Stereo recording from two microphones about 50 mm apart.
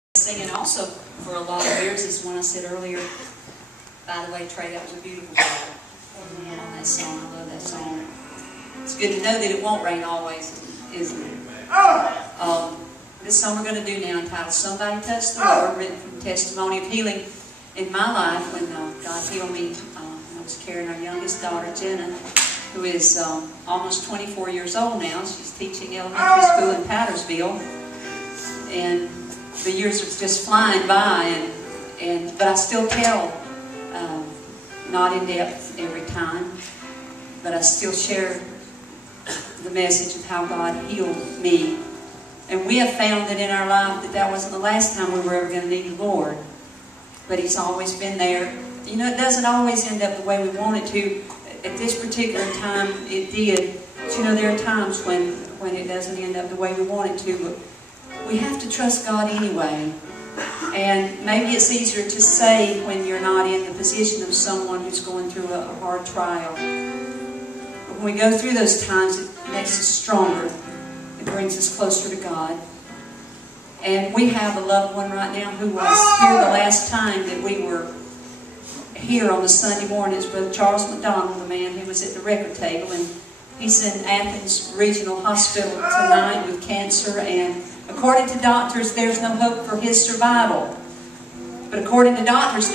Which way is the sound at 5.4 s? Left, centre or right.
Left.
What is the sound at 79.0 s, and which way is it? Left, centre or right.
A woman's voice, centre.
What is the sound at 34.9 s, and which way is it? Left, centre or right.
Speech, centre.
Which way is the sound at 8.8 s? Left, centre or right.
Centre.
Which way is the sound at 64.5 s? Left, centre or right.
Centre.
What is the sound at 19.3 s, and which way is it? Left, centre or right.
Speech, centre.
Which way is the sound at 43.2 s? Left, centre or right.
Centre.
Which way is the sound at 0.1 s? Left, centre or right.
Left.